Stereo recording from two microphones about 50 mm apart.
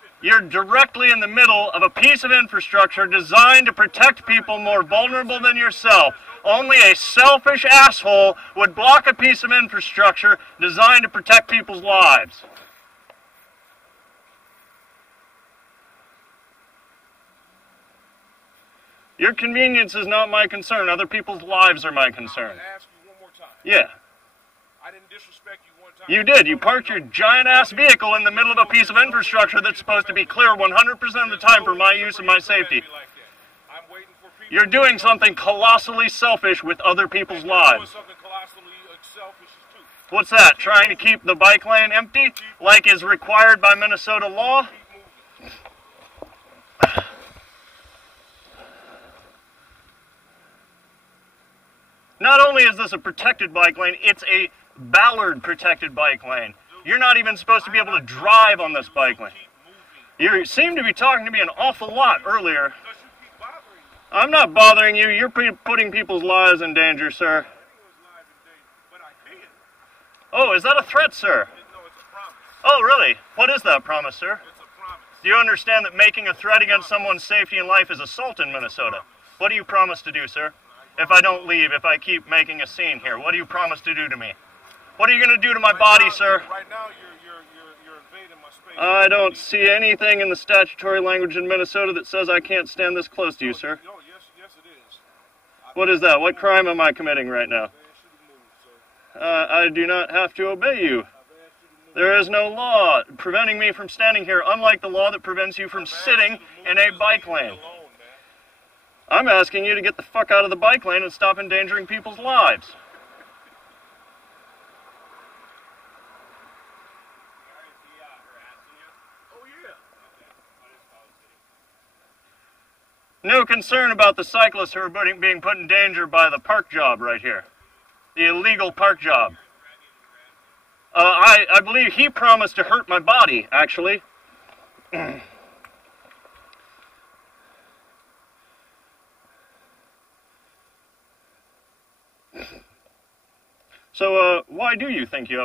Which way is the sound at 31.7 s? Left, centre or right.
Centre.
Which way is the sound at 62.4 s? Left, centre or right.
Centre.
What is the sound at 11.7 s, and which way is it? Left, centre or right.
Speech, left.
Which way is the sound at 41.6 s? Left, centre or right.
Centre.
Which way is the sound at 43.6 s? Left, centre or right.
Centre.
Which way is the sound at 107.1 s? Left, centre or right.
Centre.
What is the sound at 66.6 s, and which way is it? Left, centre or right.
A man's voice, centre.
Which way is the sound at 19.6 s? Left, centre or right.
Centre.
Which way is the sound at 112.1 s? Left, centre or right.
Centre.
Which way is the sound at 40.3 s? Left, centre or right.
Centre.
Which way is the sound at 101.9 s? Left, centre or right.
Centre.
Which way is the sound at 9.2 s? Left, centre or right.
Left.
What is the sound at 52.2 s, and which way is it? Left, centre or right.
Speech, centre.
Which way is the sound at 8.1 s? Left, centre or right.
Centre.